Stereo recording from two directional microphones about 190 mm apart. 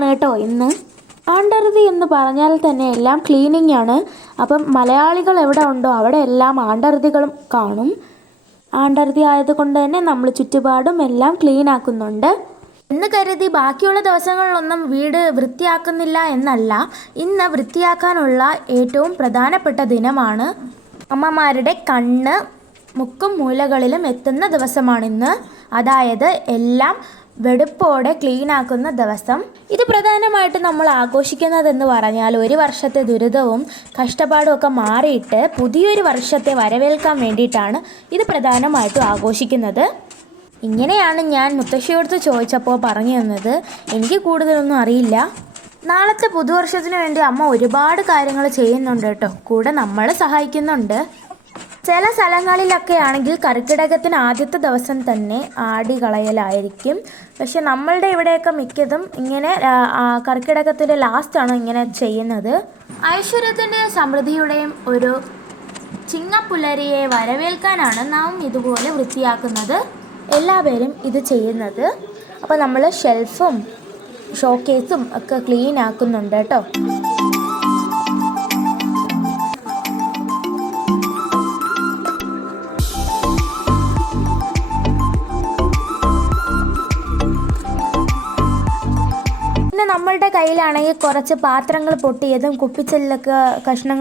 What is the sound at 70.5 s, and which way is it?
A woman's voice, 25° right (ahead or behind).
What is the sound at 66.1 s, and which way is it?
A woman's voice, 25° right (ahead or behind).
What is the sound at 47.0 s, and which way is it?
A woman's voice, 15° right (ahead or behind).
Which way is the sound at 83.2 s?
Centre (ahead or behind).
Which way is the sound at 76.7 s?
Centre (ahead or behind).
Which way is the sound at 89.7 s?
15° right (ahead or behind).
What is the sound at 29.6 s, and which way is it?
A woman's voice, 25° right (ahead or behind).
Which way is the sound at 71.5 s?
5° right (ahead or behind).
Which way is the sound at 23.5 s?
20° right (ahead or behind).